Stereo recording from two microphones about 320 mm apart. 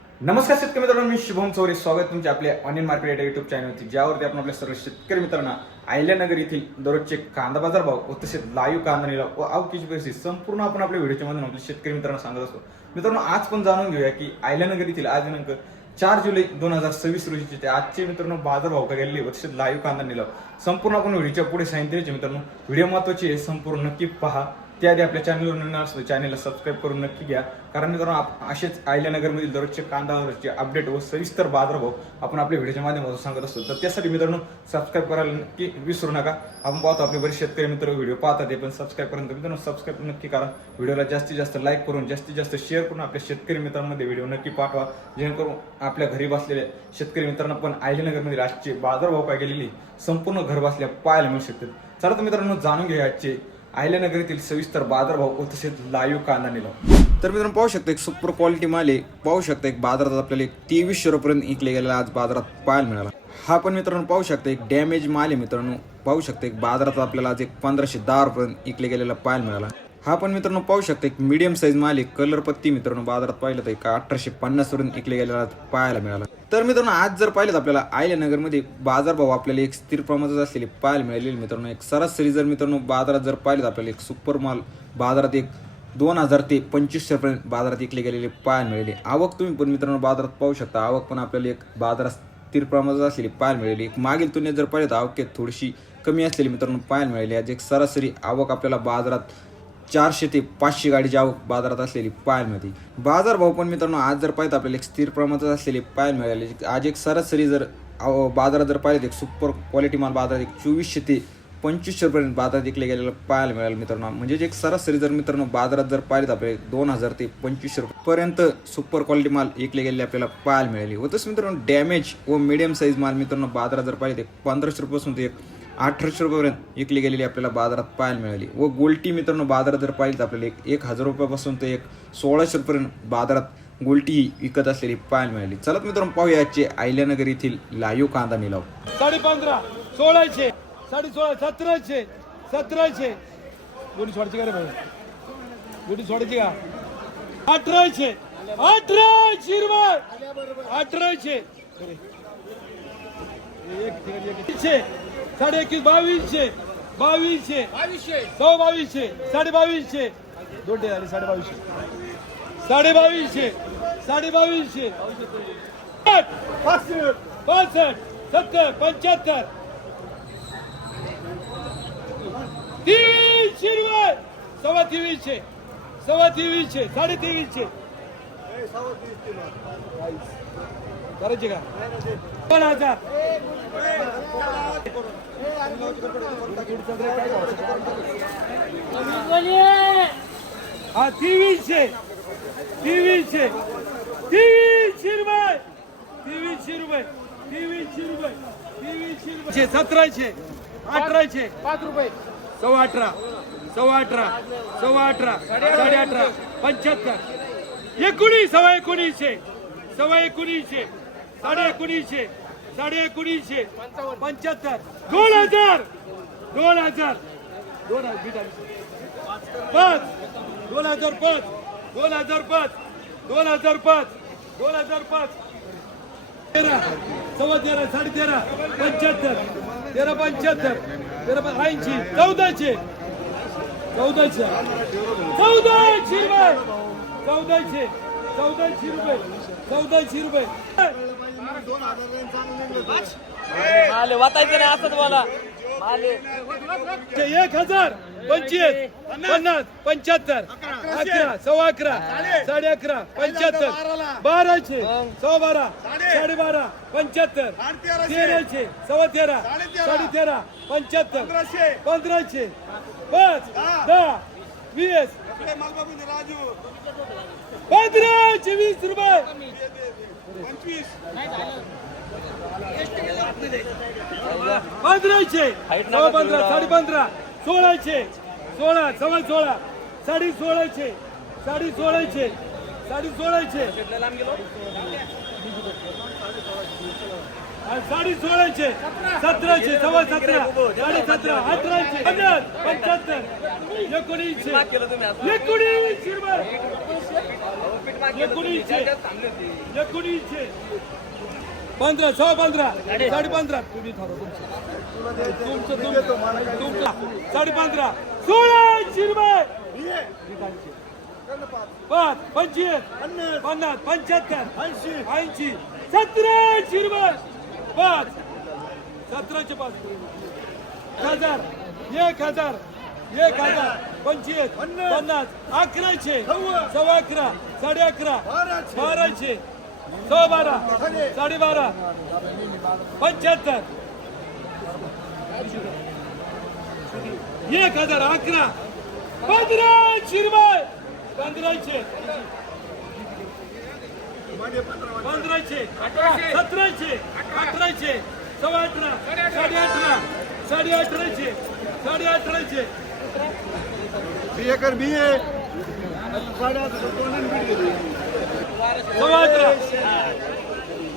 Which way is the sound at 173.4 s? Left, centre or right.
Centre.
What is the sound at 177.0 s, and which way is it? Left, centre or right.
A man's voice, centre.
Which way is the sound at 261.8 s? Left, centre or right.
Centre.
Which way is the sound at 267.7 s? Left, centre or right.
Centre.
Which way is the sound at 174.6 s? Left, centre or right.
Left.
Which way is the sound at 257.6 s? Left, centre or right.
Left.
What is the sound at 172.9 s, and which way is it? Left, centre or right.
Speech, left.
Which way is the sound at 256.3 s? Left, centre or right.
Centre.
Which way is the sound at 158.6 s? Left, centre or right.
Centre.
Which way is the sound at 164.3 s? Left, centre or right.
Left.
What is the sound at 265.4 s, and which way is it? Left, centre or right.
A man's voice, left.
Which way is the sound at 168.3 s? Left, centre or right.
Centre.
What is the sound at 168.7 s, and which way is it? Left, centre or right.
A man's voice, left.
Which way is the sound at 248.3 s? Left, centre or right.
Centre.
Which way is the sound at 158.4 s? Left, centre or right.
Centre.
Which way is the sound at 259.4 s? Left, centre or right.
Left.